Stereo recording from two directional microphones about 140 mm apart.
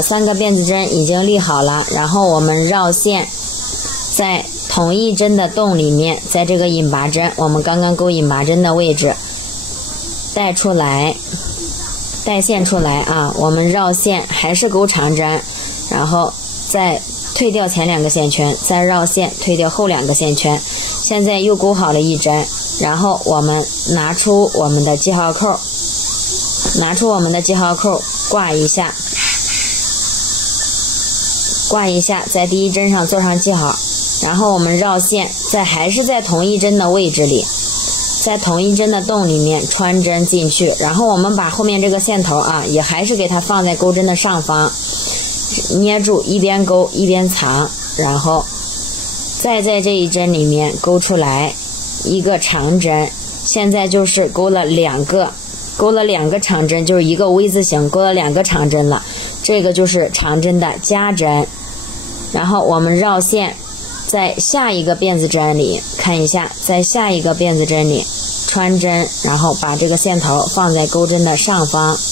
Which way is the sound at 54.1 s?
40° left (ahead or behind).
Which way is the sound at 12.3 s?
35° left (ahead or behind).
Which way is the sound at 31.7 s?
40° left (ahead or behind).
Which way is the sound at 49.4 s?
40° left (ahead or behind).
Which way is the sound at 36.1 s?
40° left (ahead or behind).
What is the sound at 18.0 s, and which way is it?
Speech, 35° left (ahead or behind).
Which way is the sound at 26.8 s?
40° left (ahead or behind).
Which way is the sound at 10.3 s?
35° left (ahead or behind).